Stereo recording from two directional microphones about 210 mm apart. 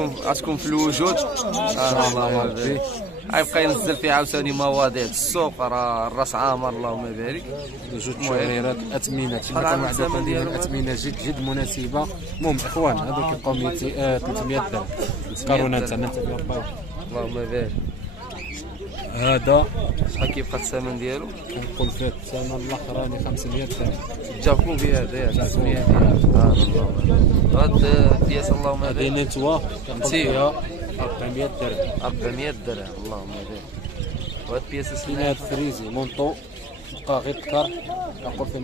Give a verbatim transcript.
غتكون في الوجود. الله يبارك. غيبقى ينزل فيها عاوتاني مواضيع السوق، راه الراس عامر اللهم بارك. جوج شعيرات اثمنه، شحال واحد الثمن ديال الاثمنه جد جد مناسبه. المهم اخوان هذا كيبقاو ثلاثمية درهم كارونات تاعنا تاع اللهم بارك. هذا شحال كيبقى الثمن ديالو؟ كنقول فيه الثمن الاخراني خمسمية درهم. جاكم في هذا خمسمية درهم. هاد البياس اللهم بارك هذه نتوا كنقول فيها أربعمية درهم. أربعمية درهم اللهم بارك. وهاد البياس سميتها فريزي مونطو بقى غير تكر كنقول فيه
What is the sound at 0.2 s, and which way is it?
A man's voice, 10° right (ahead or behind).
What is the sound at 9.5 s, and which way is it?
A man's voice, 10° right (ahead or behind).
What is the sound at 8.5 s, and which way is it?
Speech, 25° left (ahead or behind).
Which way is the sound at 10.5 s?
15° left (ahead or behind).